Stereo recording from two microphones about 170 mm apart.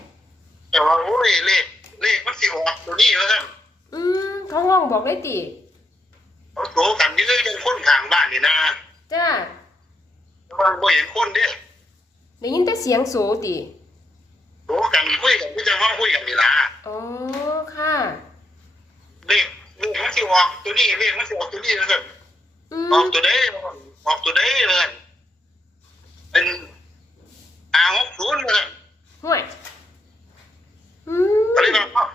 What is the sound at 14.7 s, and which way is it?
A man's voice, centre (ahead or behind).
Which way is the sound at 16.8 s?
15° left (ahead or behind).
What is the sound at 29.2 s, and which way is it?
Speech, 15° left (ahead or behind).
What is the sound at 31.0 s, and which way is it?
Wail, 15° left (ahead or behind).